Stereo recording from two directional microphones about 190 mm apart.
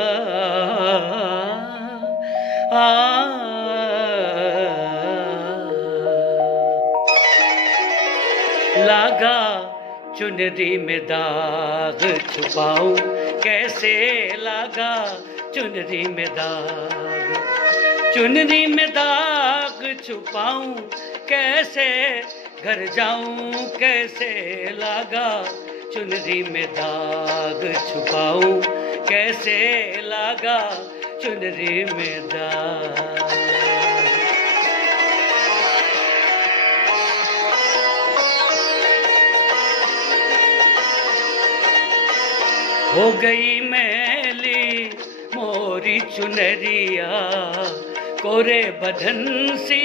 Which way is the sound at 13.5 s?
Centre (ahead or behind).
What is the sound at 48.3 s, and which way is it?
Music, 5° left (ahead or behind).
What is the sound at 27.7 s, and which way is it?
Music, 40° right (ahead or behind).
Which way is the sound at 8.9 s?
5° left (ahead or behind).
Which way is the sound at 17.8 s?
20° right (ahead or behind).